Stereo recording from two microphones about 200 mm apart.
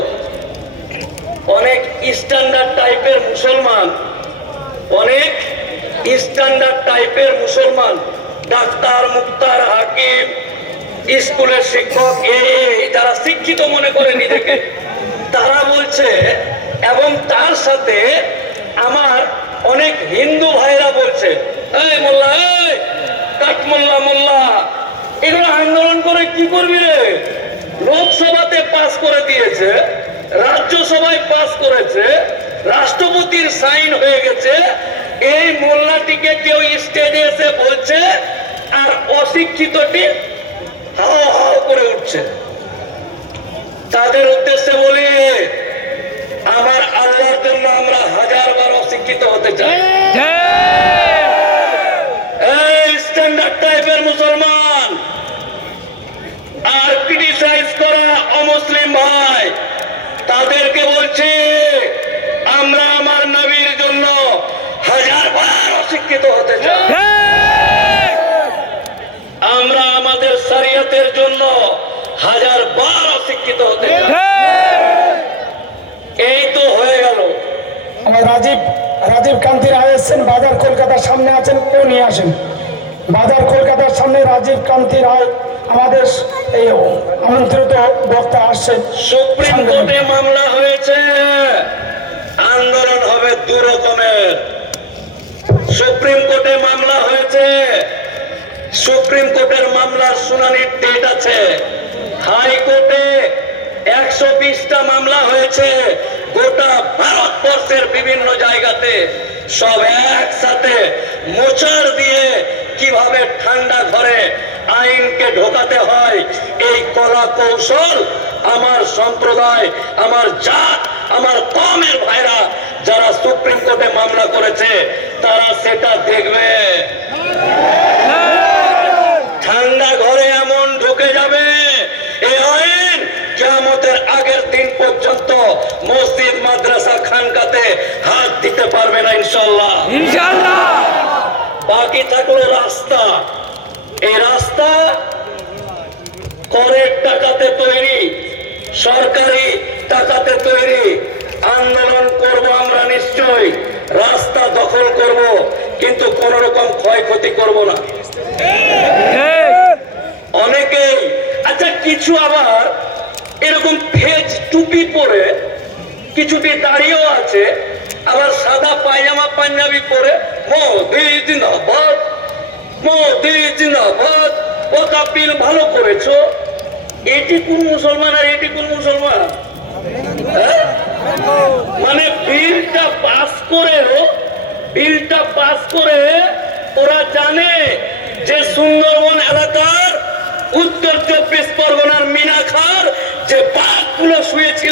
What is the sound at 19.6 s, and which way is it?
A man's voice, 55° right (ahead or behind).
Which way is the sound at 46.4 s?
55° right (ahead or behind).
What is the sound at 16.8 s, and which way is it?
A man's voice, 55° right (ahead or behind).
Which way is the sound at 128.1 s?
5° left (ahead or behind).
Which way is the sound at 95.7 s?
55° right (ahead or behind).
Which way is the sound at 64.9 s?
55° right (ahead or behind).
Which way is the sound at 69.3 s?
45° right (ahead or behind).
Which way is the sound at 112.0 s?
55° right (ahead or behind).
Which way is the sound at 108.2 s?
55° right (ahead or behind).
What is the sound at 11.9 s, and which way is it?
Music, 40° right (ahead or behind).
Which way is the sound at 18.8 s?
55° right (ahead or behind).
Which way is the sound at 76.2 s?
45° right (ahead or behind).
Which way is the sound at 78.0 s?
45° right (ahead or behind).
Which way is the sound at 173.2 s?
55° right (ahead or behind).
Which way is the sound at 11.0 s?
55° right (ahead or behind).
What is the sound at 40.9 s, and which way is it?
A man's voice, 55° right (ahead or behind).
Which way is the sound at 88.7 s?
50° right (ahead or behind).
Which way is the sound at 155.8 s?
50° right (ahead or behind).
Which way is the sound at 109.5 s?
55° right (ahead or behind).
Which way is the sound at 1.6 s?
55° right (ahead or behind).